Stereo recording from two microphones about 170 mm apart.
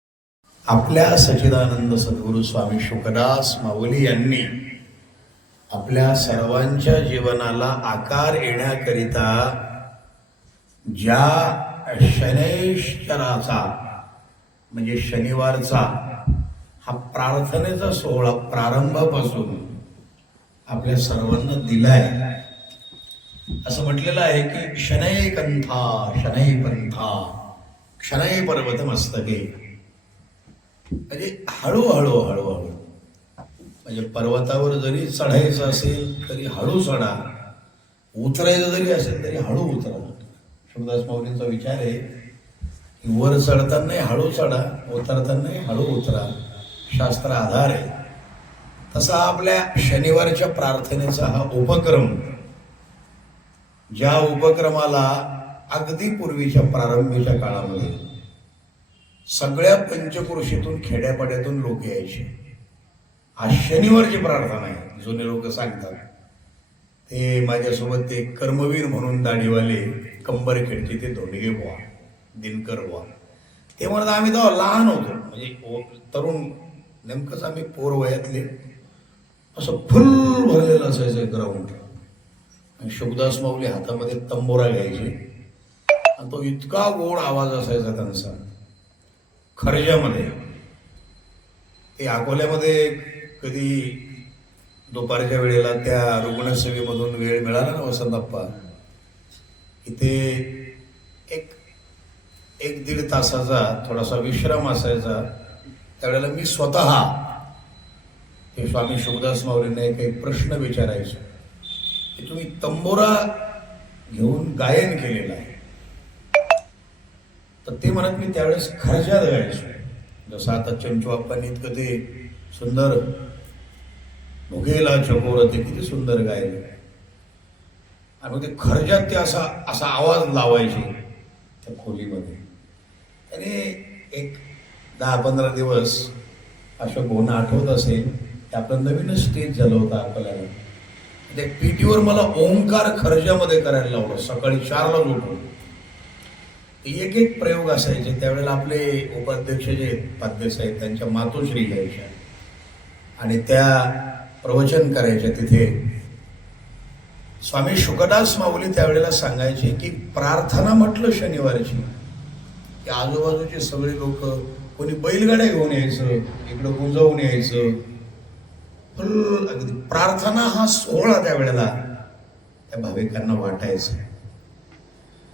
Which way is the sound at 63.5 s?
15° left (ahead or behind).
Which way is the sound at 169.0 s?
15° left (ahead or behind).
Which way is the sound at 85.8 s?
Centre (ahead or behind).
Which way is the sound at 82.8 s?
5° left (ahead or behind).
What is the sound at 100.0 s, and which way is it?
A man's voice, 10° left (ahead or behind).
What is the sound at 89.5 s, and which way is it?
A man's voice, 10° left (ahead or behind).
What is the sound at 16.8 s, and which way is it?
Mantra, 10° left (ahead or behind).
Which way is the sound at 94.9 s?
15° left (ahead or behind).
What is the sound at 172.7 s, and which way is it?
A man's voice, 10° left (ahead or behind).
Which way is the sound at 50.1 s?
20° left (ahead or behind).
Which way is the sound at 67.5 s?
15° left (ahead or behind).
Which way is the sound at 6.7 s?
10° right (ahead or behind).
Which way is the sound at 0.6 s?
15° left (ahead or behind).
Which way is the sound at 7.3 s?
5° left (ahead or behind).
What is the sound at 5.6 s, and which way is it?
A man's voice, 60° right (ahead or behind).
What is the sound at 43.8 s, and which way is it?
A man's voice, 15° left (ahead or behind).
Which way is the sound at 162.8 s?
10° left (ahead or behind).